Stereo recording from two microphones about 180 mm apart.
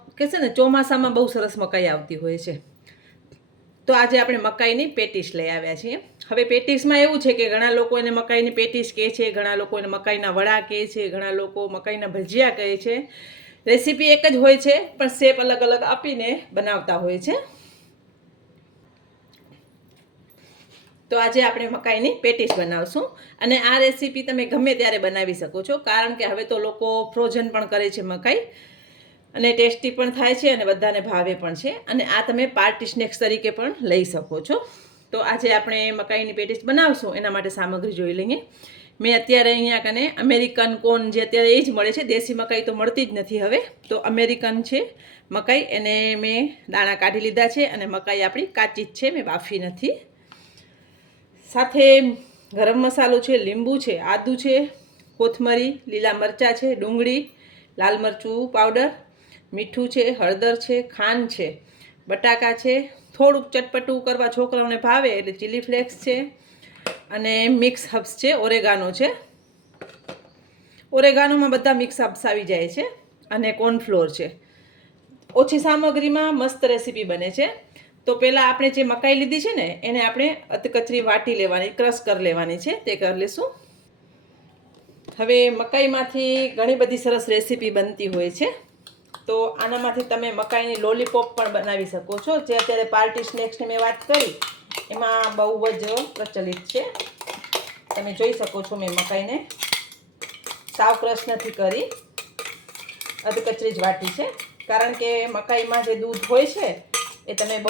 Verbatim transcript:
કે છે ને ચોમાસામાં બહુ સરસ મકાઈ આવતી હોય છે. તો આજે આપણે મકાઈની પેટીસ લઈ આવ્યા છીએ. હવે પેટીસમાં એવું છે કે ઘણા લોકો એને મકાઈની પેટીસ કહે છે, ઘણા લોકો એને મકાઈના વડા કહે છે, ઘણા લોકો મકાઈના ભજીયા કહે છે. રેસીપી એક જ હોય છે પણ શેપ અલગ અલગ આપીને બનાવતા હોય છે. તો આજે આપણે મકાઈની પેટીસ બનાવશું અને આ રેસીપી તમે ગમે ત્યારે બનાવી શકો છો, કારણ કે હવે તો લોકો ફ્રોઝન પણ કરે છે મકાઈ અને ટેસ્ટી પણ થાય છે અને બધાને ભાવે પણ છે. અને આ તમે પાર્ટી સ્નેક્સ તરીકે પણ લઈ શકો છો. તો આજે આપણે મકાઈની પેટીસ બનાવશું, એના માટે સામગ્રી જોઈ લઈએ. મેં અત્યારે અહીંયા કને અમેરિકન કોર્ન, જે અત્યારે એ જ મળે છે, દેશી મકાઈ તો મળતી જ નથી હવે, તો અમેરિકન છે મકાઈ, એને મેં દાણા કાઢી લીધા છે અને મકાઈ આપણી કાચી જ છે, મેં બાફી નથી. સાથે ગરમ મસાલો છે, લીંબુ છે, આદું છે, કોથમરી, લીલા મરચાં છે, ડુંગળી, લાલ મરચું પાવડર, મીઠું છે, હળદર છે, ખાંડ છે, બટાકા છે, થોડુંક ચટપટું કરવા છોકરાઓને ભાવે એટલે ચીલી ફ્લેક્સ છે અને મિક્સ હર્બ્સ છે, ઓરેગાનો છે. ઓરેગાનોમાં બધા મિક્સ હર્બ્સ આવી જાય છે અને કોર્નફ્લોર છે. ઓછી સામગ્રીમાં મસ્ત રેસીપી બને છે. તો પહેલાં આપણે જે મકાઈ લીધી છે ને એને આપણે અધકચરી વાટી લેવાની, ક્રશ કરી લેવાની છે, તે કરી લઈશું. હવે મકાઈમાંથી ઘણી બધી સરસ રેસીપી બનતી હોય છે, તો આનામાંથી તમે મકાઈની લોલીપોપ પણ બનાવી શકો છો, જે અત્યારે પાર્ટી સ્નેક્સની મેં વાત કરી એમાં બહુ જ પ્રચલિત છે. તમે જોઈ શકો છો મેં મકાઈને સાવ ક્રશ નથી કરી, અધકચરી જ વાટી છે, કારણ કે મકાઈમાં જે દૂધ હોય છે એ તમે બહુ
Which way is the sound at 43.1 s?
55° right (ahead or behind).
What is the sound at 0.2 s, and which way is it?
A woman's voice, 65° right (ahead or behind).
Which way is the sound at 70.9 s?
60° right (ahead or behind).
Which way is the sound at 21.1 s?
55° right (ahead or behind).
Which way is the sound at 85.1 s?
50° right (ahead or behind).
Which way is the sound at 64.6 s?
55° right (ahead or behind).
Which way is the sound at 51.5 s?
45° right (ahead or behind).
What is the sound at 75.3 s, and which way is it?
A woman's voice, 40° right (ahead or behind).